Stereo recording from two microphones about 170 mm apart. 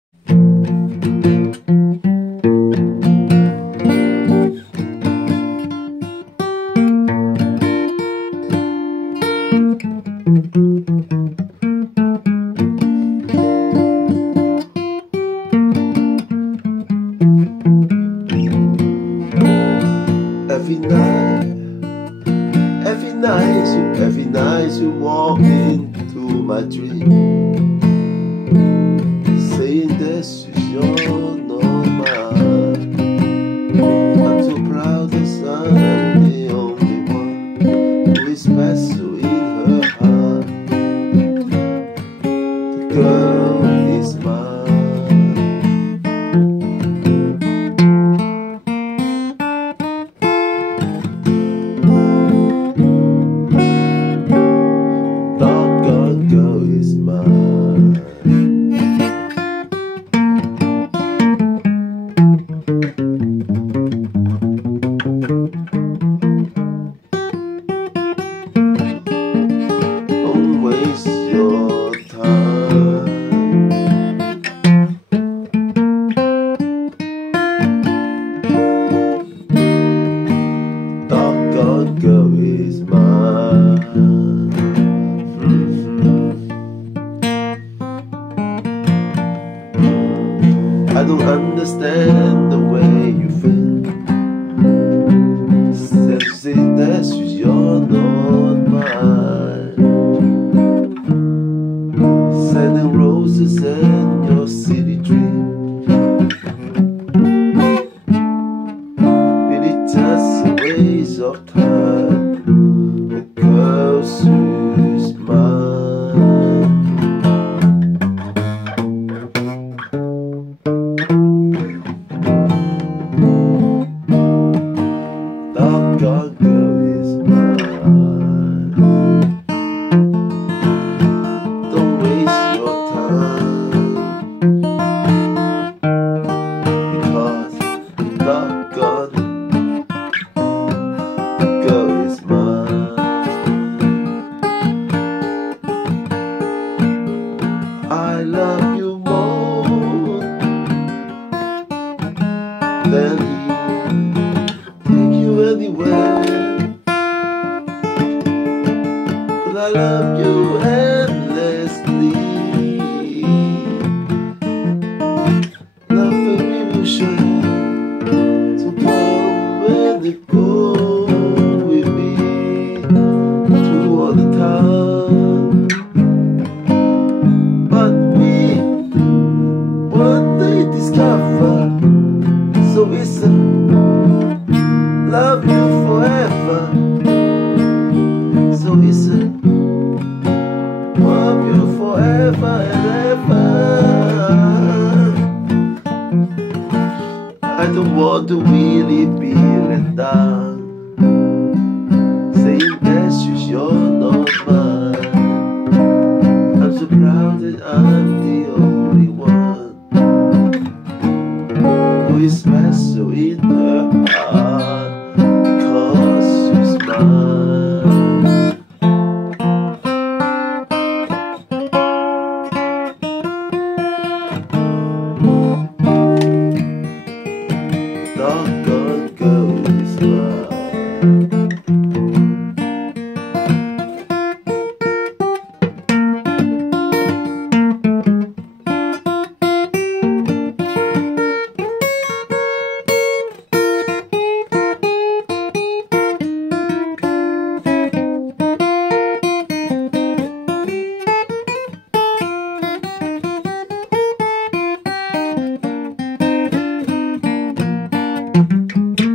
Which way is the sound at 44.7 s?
60° left (ahead or behind).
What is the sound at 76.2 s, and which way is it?
Music, 55° left (ahead or behind).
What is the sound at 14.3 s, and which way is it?
Music, 60° left (ahead or behind).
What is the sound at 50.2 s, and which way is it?
Music, 50° left (ahead or behind).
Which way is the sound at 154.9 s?
5° left (ahead or behind).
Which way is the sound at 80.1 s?
60° left (ahead or behind).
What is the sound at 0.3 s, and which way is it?
Music, 50° left (ahead or behind).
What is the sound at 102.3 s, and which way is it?
Music, 10° left (ahead or behind).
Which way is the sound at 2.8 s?
50° left (ahead or behind).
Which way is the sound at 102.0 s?
25° left (ahead or behind).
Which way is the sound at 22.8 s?
20° left (ahead or behind).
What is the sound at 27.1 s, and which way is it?
Music, 60° left (ahead or behind).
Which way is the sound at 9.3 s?
55° left (ahead or behind).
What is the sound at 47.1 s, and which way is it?
Guitar, 50° left (ahead or behind).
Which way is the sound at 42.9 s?
20° left (ahead or behind).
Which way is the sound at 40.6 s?
55° left (ahead or behind).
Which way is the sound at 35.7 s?
60° left (ahead or behind).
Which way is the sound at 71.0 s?
45° left (ahead or behind).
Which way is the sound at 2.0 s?
35° left (ahead or behind).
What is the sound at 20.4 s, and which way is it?
Music, 20° left (ahead or behind).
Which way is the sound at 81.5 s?
20° left (ahead or behind).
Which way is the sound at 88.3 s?
55° left (ahead or behind).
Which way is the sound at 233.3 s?
45° left (ahead or behind).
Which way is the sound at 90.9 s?
20° left (ahead or behind).